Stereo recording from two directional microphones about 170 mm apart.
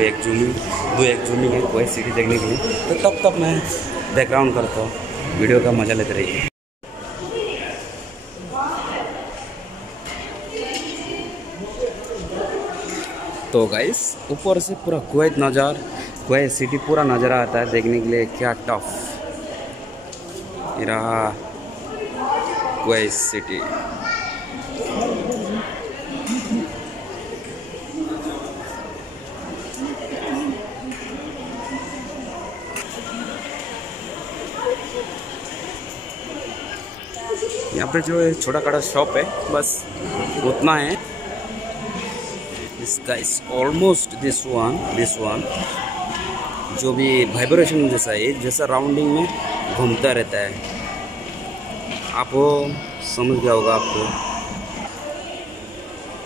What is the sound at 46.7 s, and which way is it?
A man's voice, 15° right (ahead or behind).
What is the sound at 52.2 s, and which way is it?
A man's voice, 10° right (ahead or behind).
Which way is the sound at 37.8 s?
10° right (ahead or behind).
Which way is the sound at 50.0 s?
10° right (ahead or behind).